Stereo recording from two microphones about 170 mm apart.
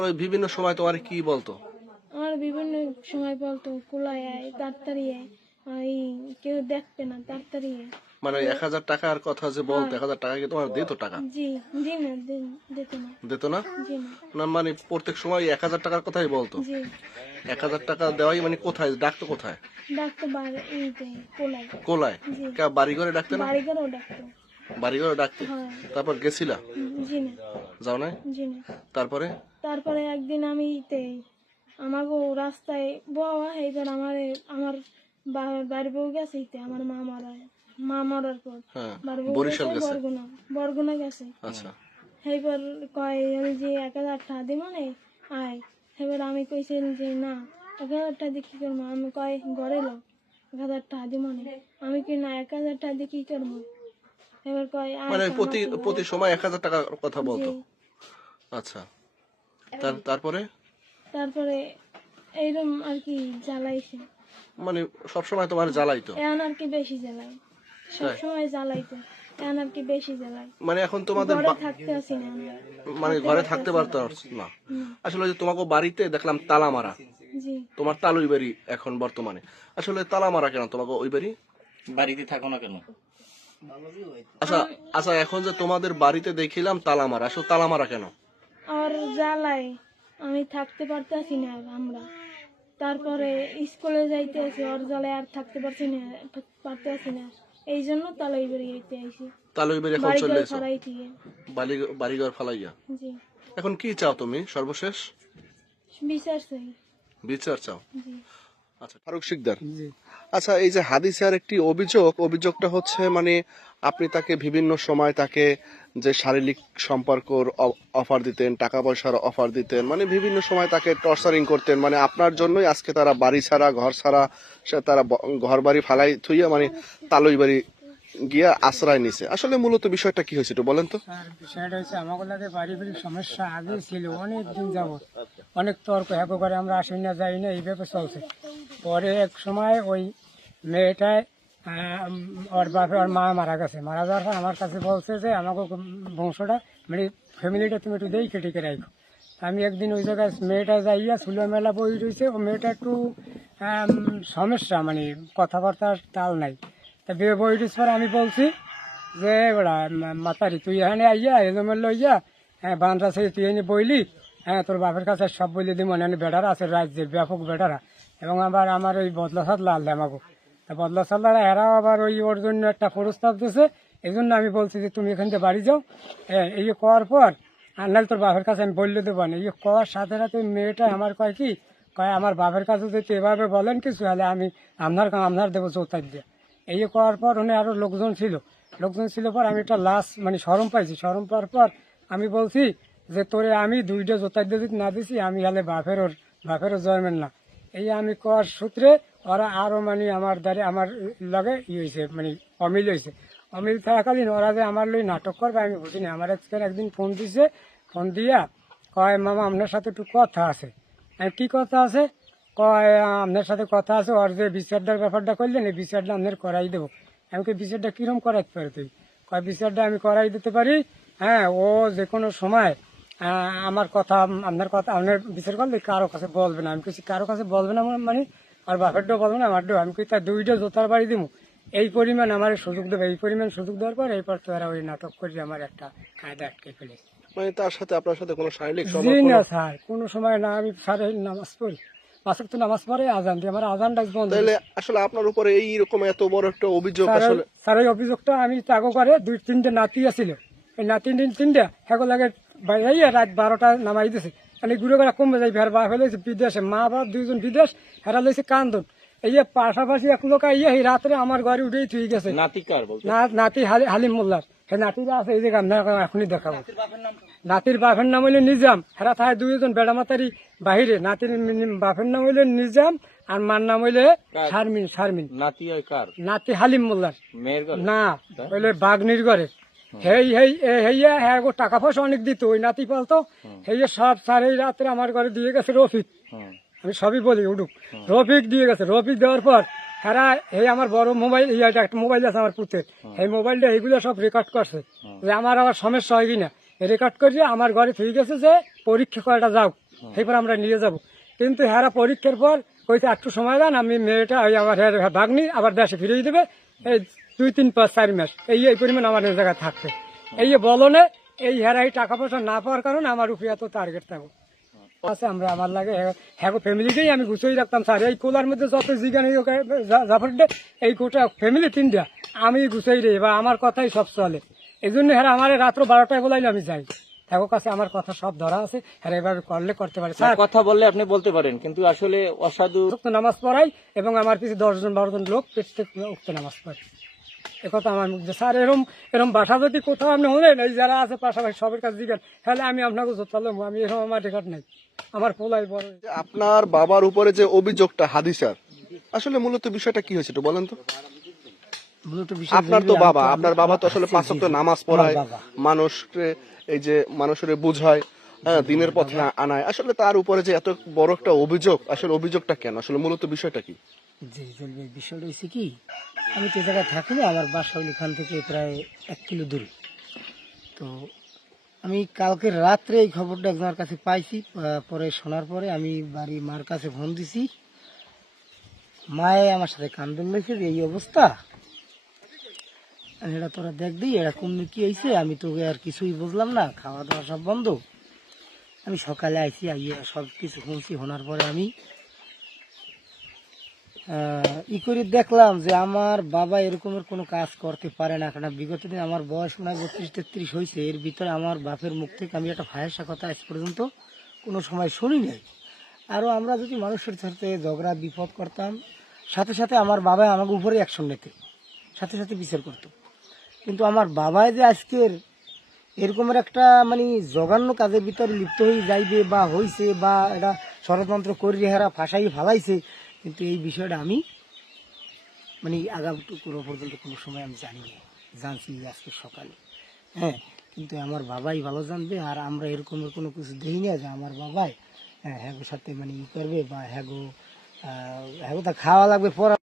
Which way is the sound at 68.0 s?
10° left (ahead or behind).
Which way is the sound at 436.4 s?
20° right (ahead or behind).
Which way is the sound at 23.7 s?
10° right (ahead or behind).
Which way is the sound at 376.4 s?
10° right (ahead or behind).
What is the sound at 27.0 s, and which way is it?
Speech, 10° right (ahead or behind).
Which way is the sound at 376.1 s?
20° right (ahead or behind).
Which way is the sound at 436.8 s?
5° right (ahead or behind).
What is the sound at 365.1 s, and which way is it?
Speech, 10° right (ahead or behind).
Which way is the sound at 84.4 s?
Centre (ahead or behind).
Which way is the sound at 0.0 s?
Centre (ahead or behind).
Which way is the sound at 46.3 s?
10° right (ahead or behind).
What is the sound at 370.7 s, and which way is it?
Speech, 5° right (ahead or behind).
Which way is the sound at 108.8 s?
Centre (ahead or behind).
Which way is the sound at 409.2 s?
10° right (ahead or behind).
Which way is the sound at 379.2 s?
15° right (ahead or behind).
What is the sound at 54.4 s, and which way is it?
A woman's voice, 10° right (ahead or behind).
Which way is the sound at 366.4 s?
40° right (ahead or behind).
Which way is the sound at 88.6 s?
10° right (ahead or behind).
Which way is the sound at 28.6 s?
Centre (ahead or behind).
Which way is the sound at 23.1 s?
Centre (ahead or behind).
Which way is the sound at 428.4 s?
20° right (ahead or behind).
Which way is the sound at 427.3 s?
5° left (ahead or behind).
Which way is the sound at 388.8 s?
15° right (ahead or behind).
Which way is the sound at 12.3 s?
10° right (ahead or behind).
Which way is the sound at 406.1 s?
10° right (ahead or behind).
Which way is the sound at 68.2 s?
10° right (ahead or behind).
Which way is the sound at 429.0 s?
10° right (ahead or behind).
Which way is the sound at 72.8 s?
Centre (ahead or behind).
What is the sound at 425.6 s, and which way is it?
Speech, 5° right (ahead or behind).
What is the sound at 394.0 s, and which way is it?
A man's voice, 10° right (ahead or behind).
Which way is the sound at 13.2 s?
Centre (ahead or behind).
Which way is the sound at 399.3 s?
20° right (ahead or behind).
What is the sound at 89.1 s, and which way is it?
Speech, 10° right (ahead or behind).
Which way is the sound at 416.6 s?
5° right (ahead or behind).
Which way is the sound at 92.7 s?
5° right (ahead or behind).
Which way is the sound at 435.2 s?
5° right (ahead or behind).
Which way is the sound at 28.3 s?
10° right (ahead or behind).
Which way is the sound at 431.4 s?
5° right (ahead or behind).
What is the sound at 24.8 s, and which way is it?
Speech, centre (ahead or behind).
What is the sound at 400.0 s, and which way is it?
A man's voice, centre (ahead or behind).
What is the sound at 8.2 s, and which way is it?
A man's voice, centre (ahead or behind).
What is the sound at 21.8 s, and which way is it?
A man's voice, centre (ahead or behind).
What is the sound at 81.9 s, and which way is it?
A man's voice, 70° right (ahead or behind).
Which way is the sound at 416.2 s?
5° right (ahead or behind).